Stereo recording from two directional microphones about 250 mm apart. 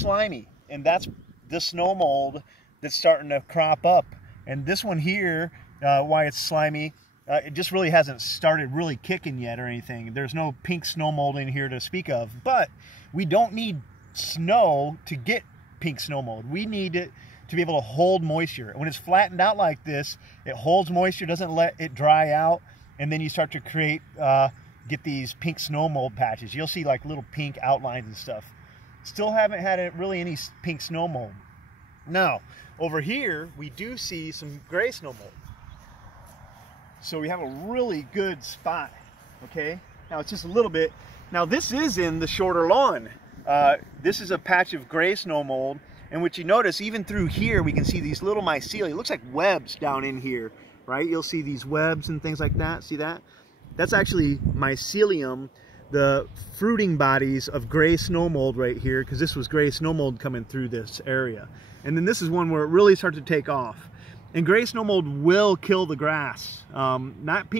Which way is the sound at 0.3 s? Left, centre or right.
Left.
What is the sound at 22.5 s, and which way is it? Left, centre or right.
Speech, left.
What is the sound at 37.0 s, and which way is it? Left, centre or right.
Speech, left.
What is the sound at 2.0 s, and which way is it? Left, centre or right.
Speech, left.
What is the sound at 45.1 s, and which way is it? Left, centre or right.
Speech, centre.